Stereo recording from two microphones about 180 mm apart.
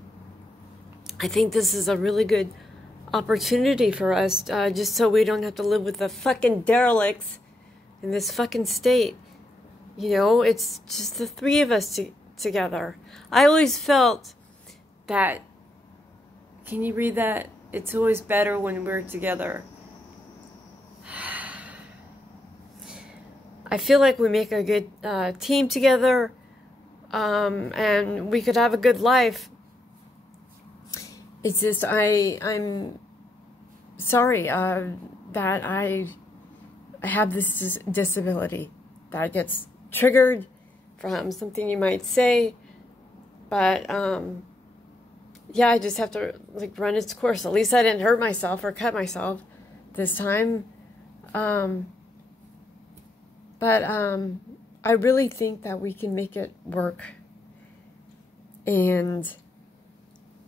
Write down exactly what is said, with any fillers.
I think this is a really good opportunity for us, uh, just so we don't have to live with the fucking derelicts in this fucking state. You know, it's just the three of us to, together. I always felt that, can you read that? It's always better when we're together. I feel like we make a good uh, team together, um, and we could have a good life. It's just, I, I'm sorry uh, that I, I have this dis disability that gets triggered from something you might say, but um, yeah, I just have to like run its course. At least I didn't hurt myself or cut myself this time. Um, but um, I really think that we can make it work. And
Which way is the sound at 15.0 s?
10° right (ahead or behind).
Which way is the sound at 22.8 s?
5° right (ahead or behind).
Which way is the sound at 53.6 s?
10° left (ahead or behind).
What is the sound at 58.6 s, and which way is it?
A woman's voice, 10° left (ahead or behind).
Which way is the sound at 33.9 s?
15° left (ahead or behind).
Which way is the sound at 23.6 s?
5° right (ahead or behind).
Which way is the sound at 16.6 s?
10° right (ahead or behind).